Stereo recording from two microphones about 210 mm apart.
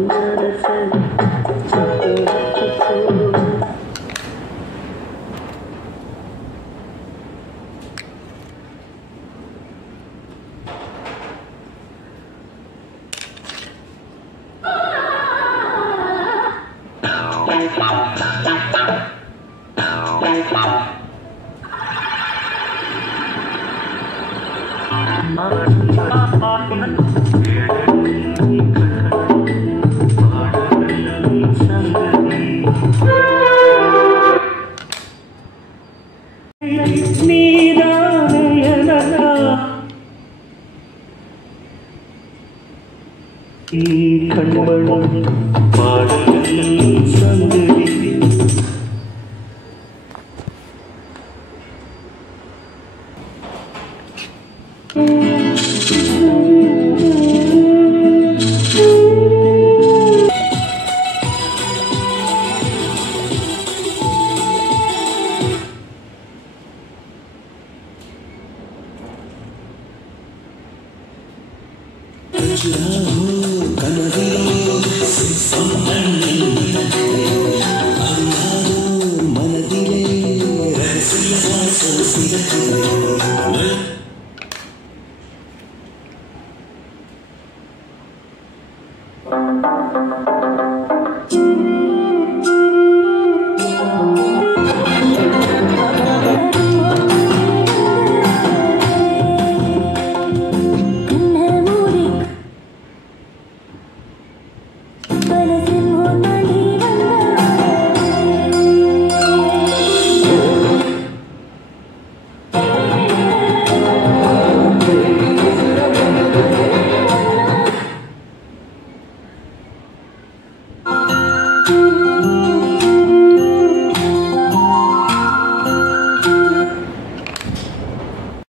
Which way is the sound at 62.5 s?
35° left (ahead or behind).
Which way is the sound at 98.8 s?
35° left (ahead or behind).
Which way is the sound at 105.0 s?
30° left (ahead or behind).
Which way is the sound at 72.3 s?
30° left (ahead or behind).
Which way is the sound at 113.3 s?
35° left (ahead or behind).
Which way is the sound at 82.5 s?
30° left (ahead or behind).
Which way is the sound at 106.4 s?
35° left (ahead or behind).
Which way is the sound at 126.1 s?
35° left (ahead or behind).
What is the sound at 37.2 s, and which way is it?
Music, 30° left (ahead or behind).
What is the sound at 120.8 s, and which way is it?
Music, 30° left (ahead or behind).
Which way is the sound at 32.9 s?
25° left (ahead or behind).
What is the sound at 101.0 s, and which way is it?
Music, 30° left (ahead or behind).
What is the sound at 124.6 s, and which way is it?
Music, 15° left (ahead or behind).